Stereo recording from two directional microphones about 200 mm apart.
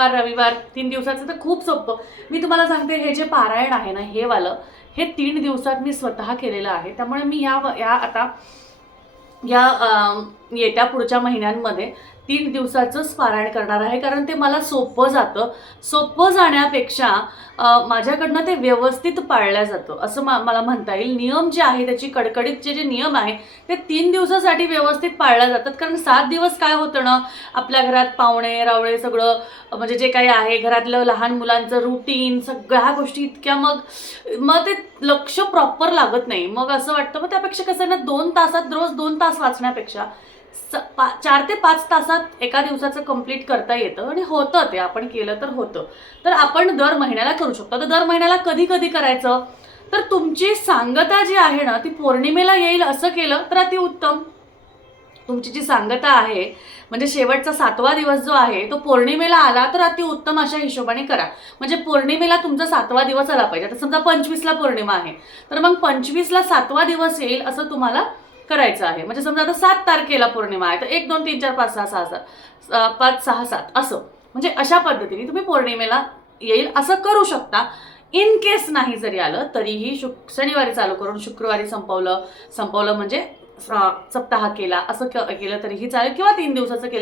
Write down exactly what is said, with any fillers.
रविवार तीन दिवसाचं तर खूप सोपं. मी तुम्हाला सांगते, हे जे पारायण आहे ना, हे वालं हे तीन दिवसात मी स्वतः केलेलं आहे. त्यामुळे मी ह्या या आता या येत्या पुढच्या महिन्यांमध्ये तीन दिवसाचंच पारायण करणार आहे, कारण ते मला सोपं जातं. सोपं जाण्यापेक्षा माझ्याकडनं ते व्यवस्थित पाळलं जातं असं मा मला म्हणता येईल. नियम जे आहे त्याची कडकडीतचे जे नियम आहे ते तीन दिवसासाठी व्यवस्थित पाळल्या जातात. कारण सात दिवस काय होतं ना, आपल्या घरात पाहुणे रावळे सगळं म्हणजे जे काही आहे घरातलं लहान मुलांचं रुटीन सगळ्या गोष्टी इतक्या मग मग ते लक्ष प्रॉपर लागत नाही. मग असं वाटतं, मग त्यापेक्षा कसं ना दोन तासात रोज दोन तास वाचण्यापेक्षा स पा चार ते पाच तासात एका दिवसाचं कंप्लीट करता येतं आणि होतं. ते आपण केलं तर होतं. तर आपण दर महिन्याला करू शकतो. तर दर महिन्याला कधी कधी करायचं, तर तुमची सांगता जी आहे ना ती पौर्णिमेला येईल असं केलं तर अतिउत्तम. तुमची जी सांगता आहे म्हणजे शेवटचा सातवा दिवस जो आहे तो पौर्णिमेला आला तर अतिउत्तम अशा हिशोबाने करा. म्हणजे पौर्णिमेला तुमचा सातवा दिवस आला पाहिजे. आता समजा पंचवीसला पौर्णिमा आहे तर मग पंचवीसला सातवा दिवस येईल असं तुम्हाला करायचं आहे. म्हणजे समजा आता सात तारखेला पौर्णिमा आहे तर एक दोन तीन चार पाच सहा सहा सात पाच सहा सात असं म्हणजे अशा पद्धतीने तुम्ही पौर्णिमेला येईल असं करू शकता. इन केस नाही जरी आलं तरीही शुक शनिवारी चालू करून शुक्रवारी संपवलं संपवलं म्हणजे सप्ताह केला असं केलं तरीही चालेल, किंवा तीन दिवसाचं केलं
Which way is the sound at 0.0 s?
5° left (ahead or behind).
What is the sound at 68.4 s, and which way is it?
A woman's voice, centre (ahead or behind).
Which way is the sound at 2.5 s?
15° left (ahead or behind).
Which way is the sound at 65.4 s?
5° left (ahead or behind).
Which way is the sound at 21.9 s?
5° left (ahead or behind).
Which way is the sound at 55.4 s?
5° left (ahead or behind).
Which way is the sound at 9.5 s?
5° left (ahead or behind).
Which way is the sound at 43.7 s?
5° left (ahead or behind).